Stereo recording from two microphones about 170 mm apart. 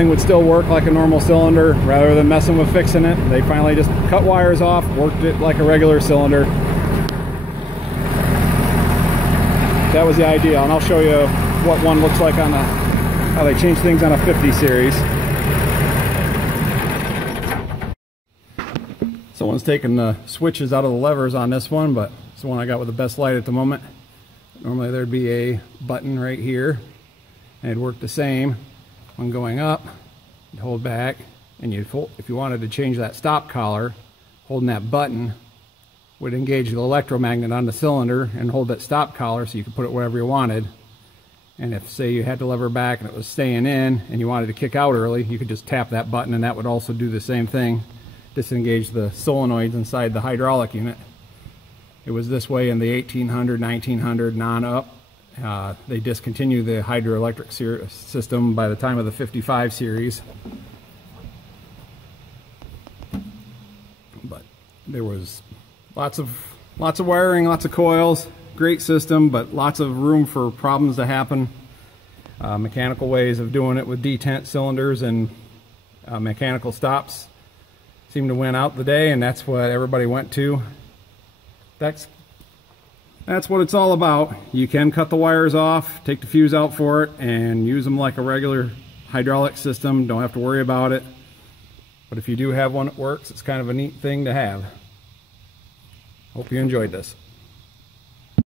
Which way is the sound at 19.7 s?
Centre (ahead or behind).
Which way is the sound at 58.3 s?
15° left (ahead or behind).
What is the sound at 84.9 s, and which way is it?
Speech, 15° left (ahead or behind).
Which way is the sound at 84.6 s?
5° left (ahead or behind).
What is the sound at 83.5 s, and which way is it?
Speech, 20° left (ahead or behind).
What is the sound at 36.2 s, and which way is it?
Speech, centre (ahead or behind).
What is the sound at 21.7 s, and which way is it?
Speech, 15° left (ahead or behind).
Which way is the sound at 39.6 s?
5° left (ahead or behind).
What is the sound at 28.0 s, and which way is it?
Speech, centre (ahead or behind).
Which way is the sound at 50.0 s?
5° left (ahead or behind).